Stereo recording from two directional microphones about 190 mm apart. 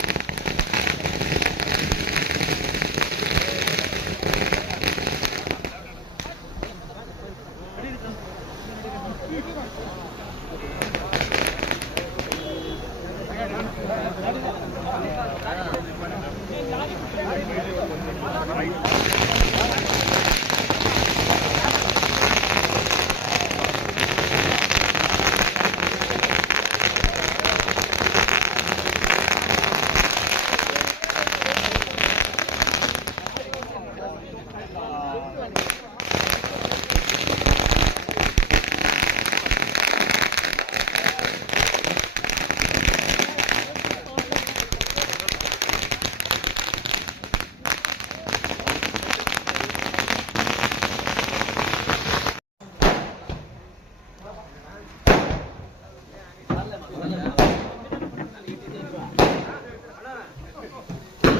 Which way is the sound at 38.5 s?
50° right (ahead or behind).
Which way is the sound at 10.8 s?
45° right (ahead or behind).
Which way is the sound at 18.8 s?
30° right (ahead or behind).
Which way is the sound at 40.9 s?
60° right (ahead or behind).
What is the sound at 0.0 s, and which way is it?
Fireworks, 55° right (ahead or behind).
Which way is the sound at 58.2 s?
40° left (ahead or behind).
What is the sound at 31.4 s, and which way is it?
Fireworks, centre (ahead or behind).